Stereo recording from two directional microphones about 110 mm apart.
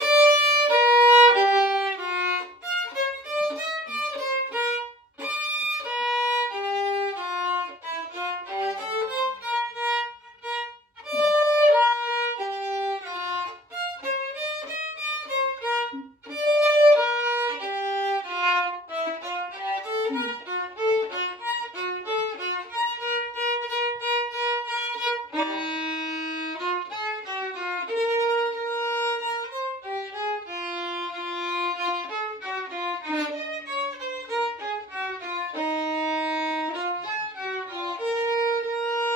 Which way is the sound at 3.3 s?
10° right (ahead or behind).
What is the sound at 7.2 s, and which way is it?
Violin, 15° right (ahead or behind).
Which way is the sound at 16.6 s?
15° right (ahead or behind).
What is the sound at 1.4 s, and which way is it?
Violin, 15° right (ahead or behind).